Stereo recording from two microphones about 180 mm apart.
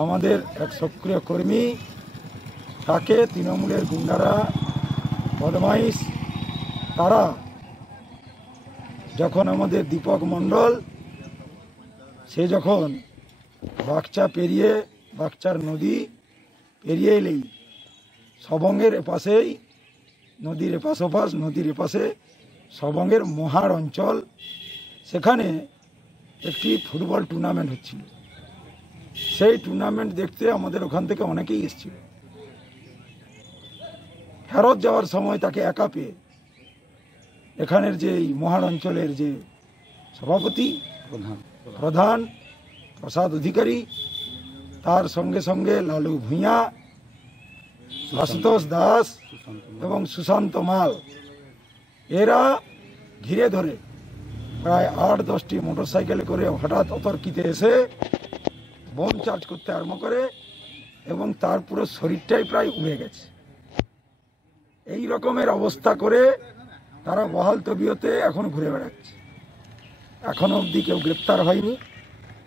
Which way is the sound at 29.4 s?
Centre (ahead or behind).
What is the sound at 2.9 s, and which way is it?
Speech, 5° right (ahead or behind).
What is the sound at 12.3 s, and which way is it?
Speech, centre (ahead or behind).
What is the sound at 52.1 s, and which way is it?
A man's voice, centre (ahead or behind).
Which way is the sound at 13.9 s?
Centre (ahead or behind).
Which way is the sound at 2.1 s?
90° right.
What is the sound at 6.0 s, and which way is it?
Vehicle, 45° left (ahead or behind).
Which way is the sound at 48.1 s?
Centre (ahead or behind).